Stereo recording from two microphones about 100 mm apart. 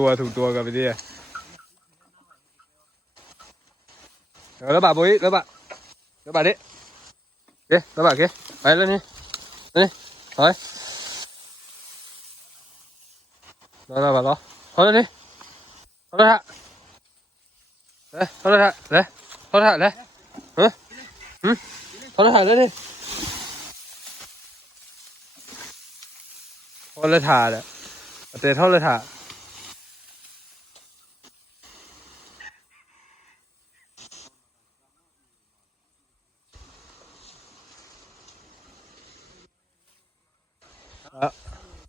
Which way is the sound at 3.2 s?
5° right (ahead or behind).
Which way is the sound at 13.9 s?
40° right (ahead or behind).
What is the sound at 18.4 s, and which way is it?
Speech, 20° right (ahead or behind).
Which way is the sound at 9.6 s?
50° right (ahead or behind).